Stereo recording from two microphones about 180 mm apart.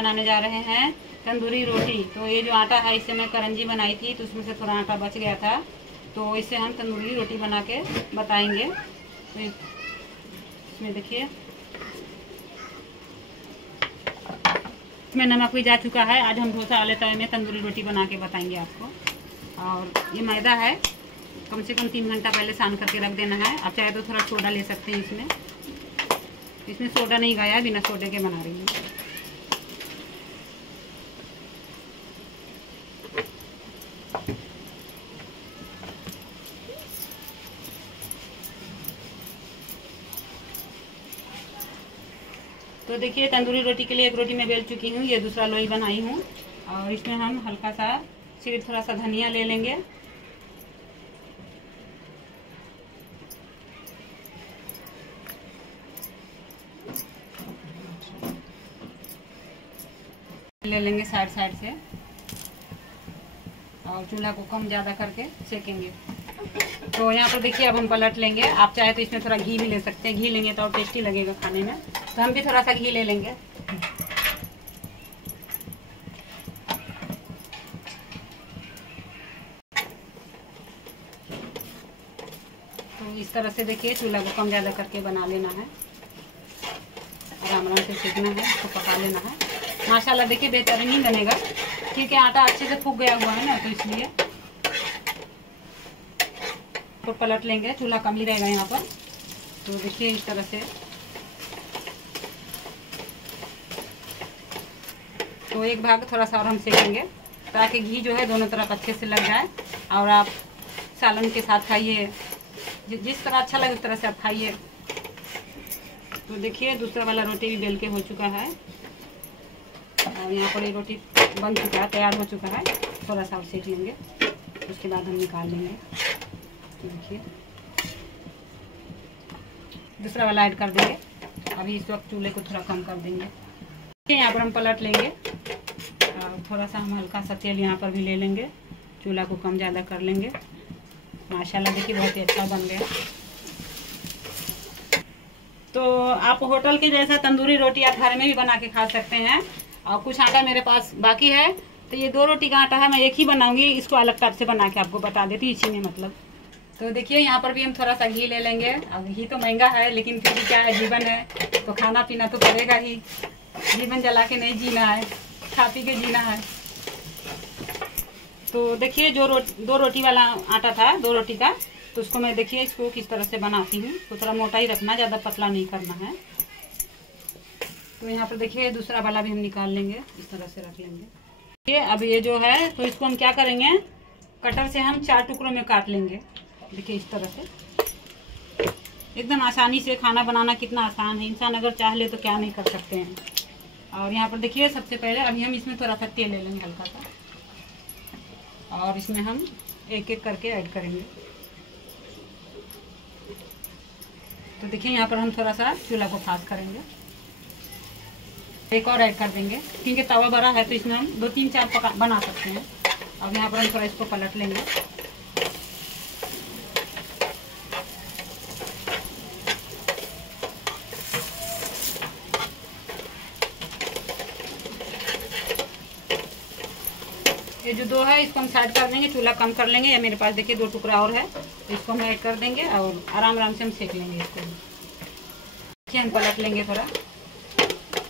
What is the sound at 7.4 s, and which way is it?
Speech, 50° left (ahead or behind).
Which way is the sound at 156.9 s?
65° left (ahead or behind).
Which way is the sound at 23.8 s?
50° left (ahead or behind).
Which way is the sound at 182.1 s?
45° left (ahead or behind).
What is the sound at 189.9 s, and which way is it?
A woman's voice, 25° left (ahead or behind).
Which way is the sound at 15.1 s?
45° left (ahead or behind).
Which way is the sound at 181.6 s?
55° left (ahead or behind).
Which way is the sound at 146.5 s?
50° left (ahead or behind).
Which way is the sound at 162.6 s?
65° left (ahead or behind).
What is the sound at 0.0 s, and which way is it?
Speech, 50° left (ahead or behind).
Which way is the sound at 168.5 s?
35° left (ahead or behind).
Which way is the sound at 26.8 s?
55° left (ahead or behind).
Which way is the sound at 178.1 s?
65° left (ahead or behind).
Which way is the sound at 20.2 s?
50° left (ahead or behind).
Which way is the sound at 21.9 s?
50° left (ahead or behind).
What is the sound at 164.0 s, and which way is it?
Speech, 65° left (ahead or behind).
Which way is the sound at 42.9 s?
45° left (ahead or behind).